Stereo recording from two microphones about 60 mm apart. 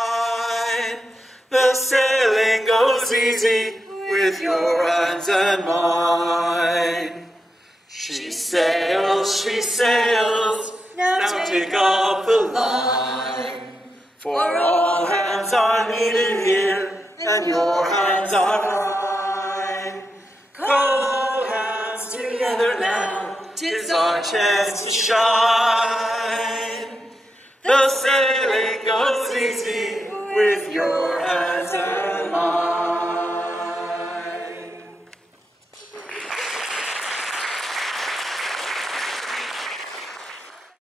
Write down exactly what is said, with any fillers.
The sailing goes easy with your hands and mine. She sails, she sails, now take up the line. For all hands are needed here, and your hands are mine. Call hands together now, 'tis our chance to shine. The sailing goes easy with your hands and mine.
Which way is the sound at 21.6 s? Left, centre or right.
Right.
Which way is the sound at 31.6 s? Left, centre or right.
Left.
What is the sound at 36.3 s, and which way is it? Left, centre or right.
Applause, centre.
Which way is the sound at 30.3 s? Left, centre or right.
Centre.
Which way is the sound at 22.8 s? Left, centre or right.
Centre.